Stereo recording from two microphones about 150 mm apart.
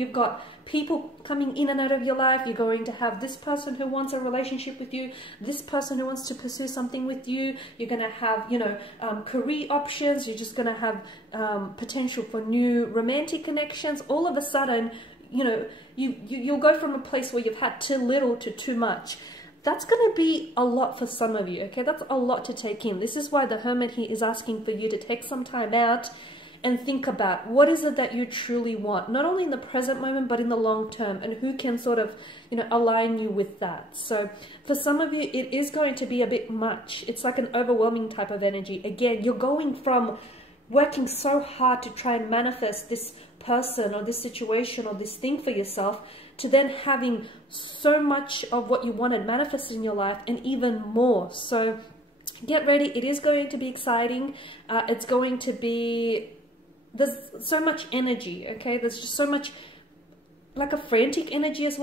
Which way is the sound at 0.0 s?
35° left (ahead or behind).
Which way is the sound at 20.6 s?
35° left (ahead or behind).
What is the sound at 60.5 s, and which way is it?
A woman's voice, 35° left (ahead or behind).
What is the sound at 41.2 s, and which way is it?
A woman's voice, 40° left (ahead or behind).